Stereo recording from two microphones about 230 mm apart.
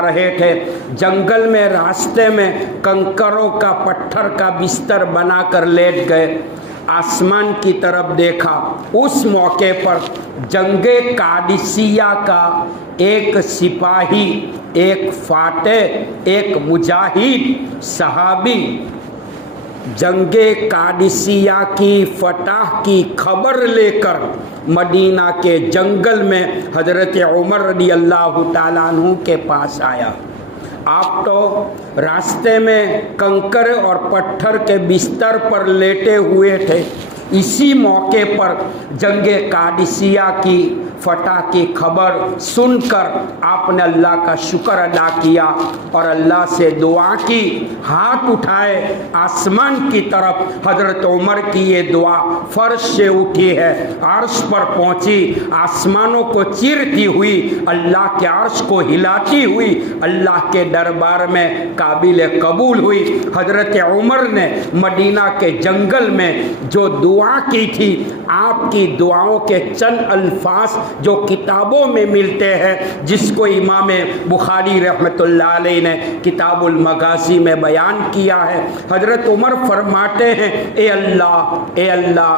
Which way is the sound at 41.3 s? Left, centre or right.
Left.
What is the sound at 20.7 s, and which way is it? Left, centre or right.
A man's voice, left.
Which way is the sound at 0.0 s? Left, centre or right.
Left.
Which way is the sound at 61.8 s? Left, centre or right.
Left.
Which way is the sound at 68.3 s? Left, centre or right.
Left.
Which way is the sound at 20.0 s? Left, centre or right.
Left.